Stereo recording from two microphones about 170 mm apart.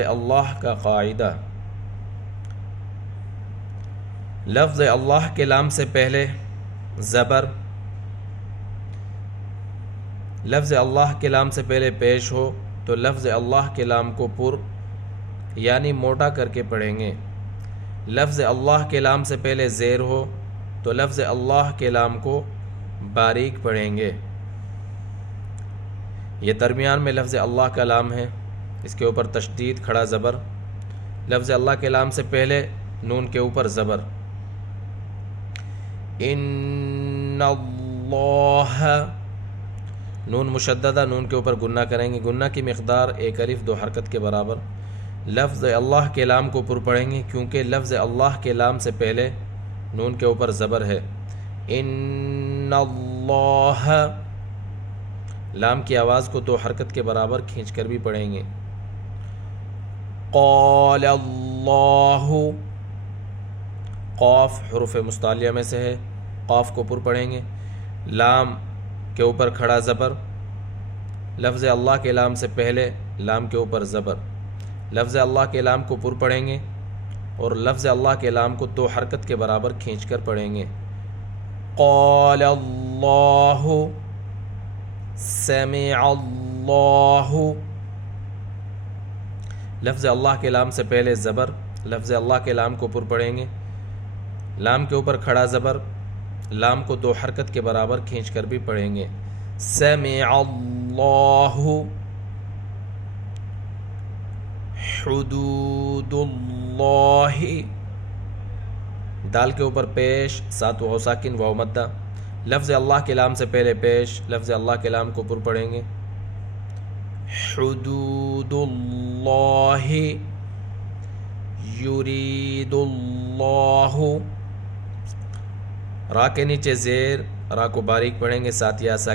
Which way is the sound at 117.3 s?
70° right (ahead or behind).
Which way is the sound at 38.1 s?
75° right (ahead or behind).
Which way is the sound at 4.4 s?
70° right (ahead or behind).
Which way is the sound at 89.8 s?
80° right.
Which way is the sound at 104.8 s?
75° right (ahead or behind).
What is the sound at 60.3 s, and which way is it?
Speech, 75° right (ahead or behind).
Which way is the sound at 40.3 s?
80° right.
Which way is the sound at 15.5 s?
90° right.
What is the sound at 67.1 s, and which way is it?
A man's voice, 75° right (ahead or behind).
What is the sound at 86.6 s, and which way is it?
Speech, 75° right (ahead or behind).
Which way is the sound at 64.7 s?
75° right (ahead or behind).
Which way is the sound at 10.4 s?
75° right (ahead or behind).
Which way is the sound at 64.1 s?
75° right (ahead or behind).